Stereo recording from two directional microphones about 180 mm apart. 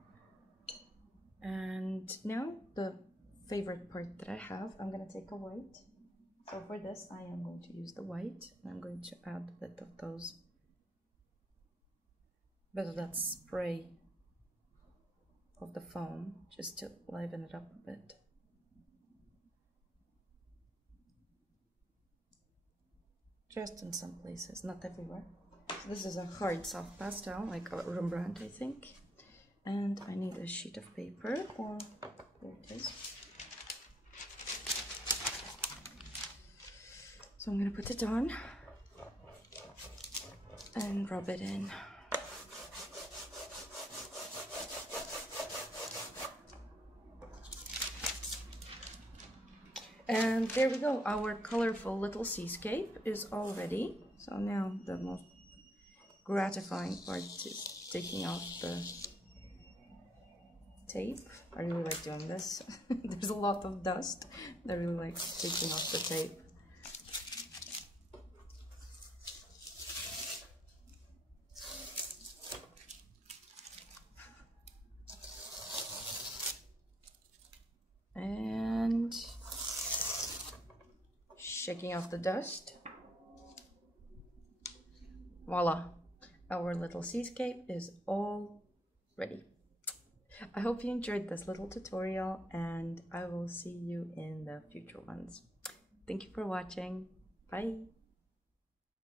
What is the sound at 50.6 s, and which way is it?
Speech, 10° left (ahead or behind).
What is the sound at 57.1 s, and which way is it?
Speech, 15° left (ahead or behind).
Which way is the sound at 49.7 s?
5° left (ahead or behind).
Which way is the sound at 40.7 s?
10° left (ahead or behind).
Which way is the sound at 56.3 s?
5° left (ahead or behind).